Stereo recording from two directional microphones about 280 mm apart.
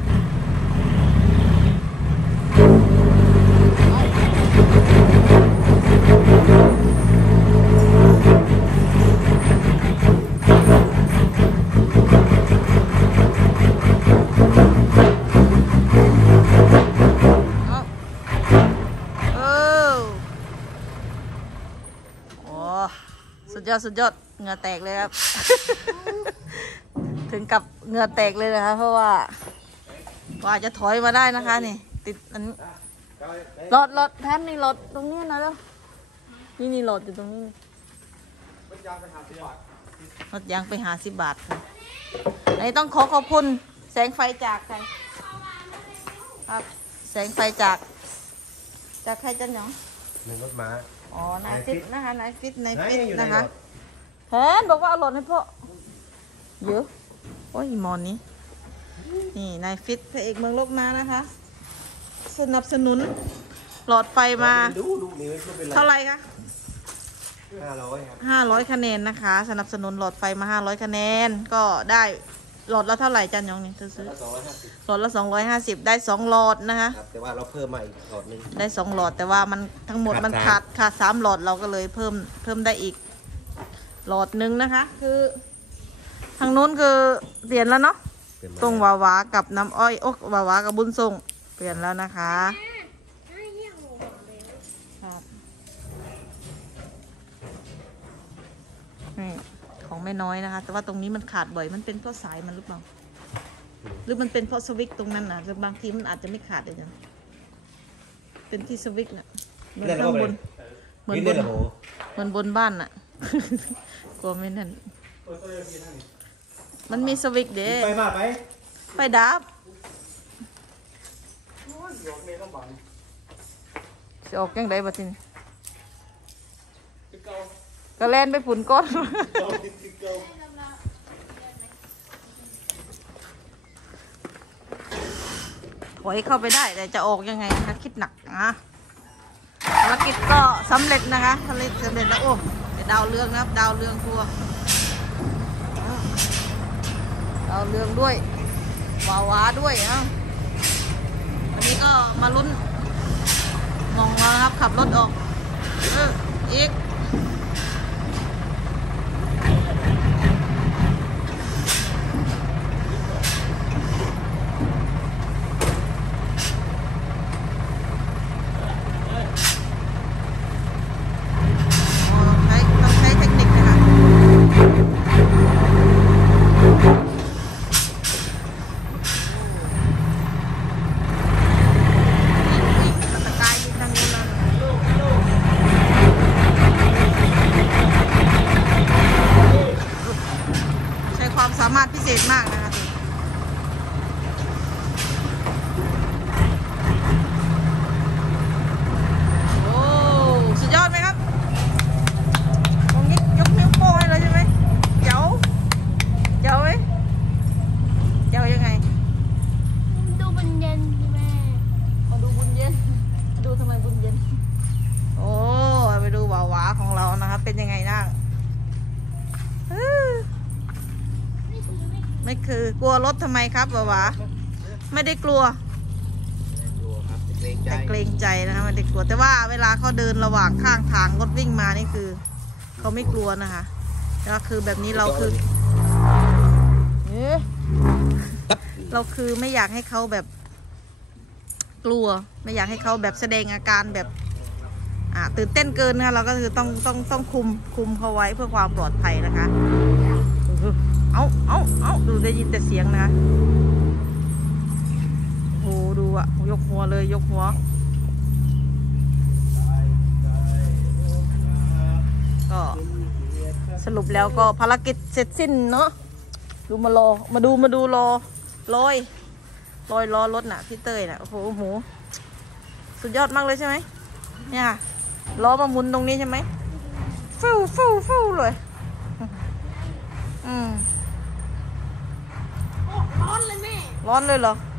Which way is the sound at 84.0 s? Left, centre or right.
Centre.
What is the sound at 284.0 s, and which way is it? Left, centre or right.
Speech, centre.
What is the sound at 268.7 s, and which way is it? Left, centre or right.
Speech, right.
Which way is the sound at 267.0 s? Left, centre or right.
Right.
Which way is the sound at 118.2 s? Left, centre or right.
Centre.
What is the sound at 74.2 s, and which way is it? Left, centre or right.
A man's voice, centre.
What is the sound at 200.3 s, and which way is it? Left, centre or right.
Music, centre.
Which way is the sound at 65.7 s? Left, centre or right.
Right.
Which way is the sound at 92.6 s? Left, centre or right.
Right.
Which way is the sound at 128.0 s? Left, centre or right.
Centre.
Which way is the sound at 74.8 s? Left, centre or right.
Centre.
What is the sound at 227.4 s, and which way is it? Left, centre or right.
Speech, centre.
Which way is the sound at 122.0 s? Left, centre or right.
Centre.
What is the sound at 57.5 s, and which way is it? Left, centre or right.
A woman's voice, centre.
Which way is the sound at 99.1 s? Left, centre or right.
Centre.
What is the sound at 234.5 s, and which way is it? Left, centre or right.
Speech, centre.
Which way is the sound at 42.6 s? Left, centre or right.
Centre.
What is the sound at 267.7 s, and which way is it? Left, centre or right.
Speech, centre.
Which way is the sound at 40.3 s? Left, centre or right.
Centre.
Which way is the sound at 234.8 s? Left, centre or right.
Centre.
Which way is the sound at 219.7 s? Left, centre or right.
Centre.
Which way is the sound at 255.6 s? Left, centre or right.
Centre.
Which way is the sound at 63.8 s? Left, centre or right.
Centre.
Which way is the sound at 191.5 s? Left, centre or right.
Centre.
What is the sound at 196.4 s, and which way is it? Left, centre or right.
Vehicle, centre.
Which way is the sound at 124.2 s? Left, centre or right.
Centre.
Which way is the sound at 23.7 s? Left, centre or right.
Centre.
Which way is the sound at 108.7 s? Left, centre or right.
Right.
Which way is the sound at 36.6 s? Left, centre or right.
Centre.